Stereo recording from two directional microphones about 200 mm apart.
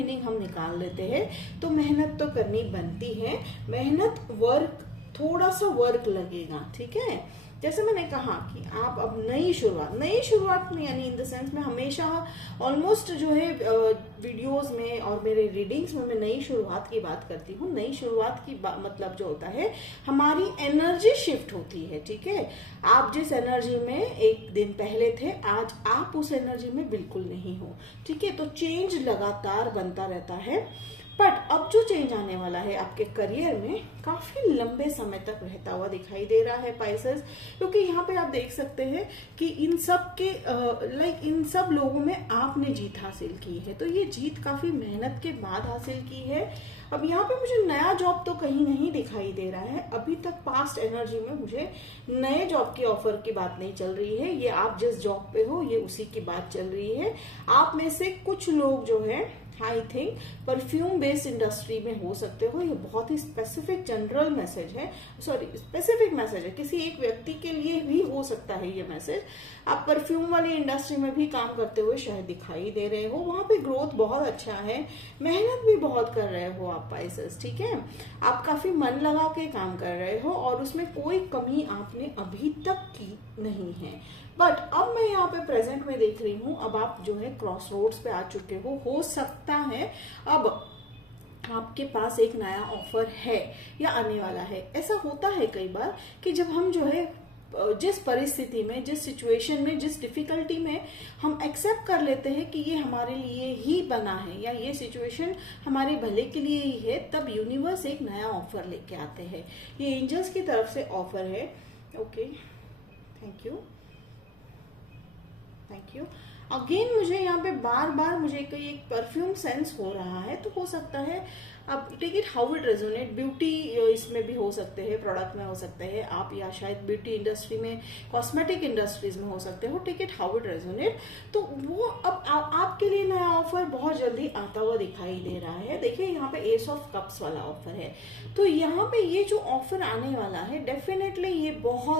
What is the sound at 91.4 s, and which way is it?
Speech, 40° left (ahead or behind).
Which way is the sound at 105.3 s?
35° left (ahead or behind).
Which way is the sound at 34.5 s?
35° left (ahead or behind).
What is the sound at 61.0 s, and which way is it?
A woman's voice, 35° left (ahead or behind).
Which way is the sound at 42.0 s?
40° left (ahead or behind).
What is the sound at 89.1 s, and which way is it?
A woman's voice, 40° left (ahead or behind).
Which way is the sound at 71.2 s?
35° left (ahead or behind).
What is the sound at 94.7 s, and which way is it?
A woman's voice, 40° left (ahead or behind).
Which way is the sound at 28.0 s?
35° left (ahead or behind).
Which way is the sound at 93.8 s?
40° left (ahead or behind).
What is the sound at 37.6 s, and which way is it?
Speech, 35° left (ahead or behind).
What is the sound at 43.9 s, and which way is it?
A woman's voice, 45° left (ahead or behind).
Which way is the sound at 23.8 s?
35° left (ahead or behind).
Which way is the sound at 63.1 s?
35° left (ahead or behind).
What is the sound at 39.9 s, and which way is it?
Speech, 40° left (ahead or behind).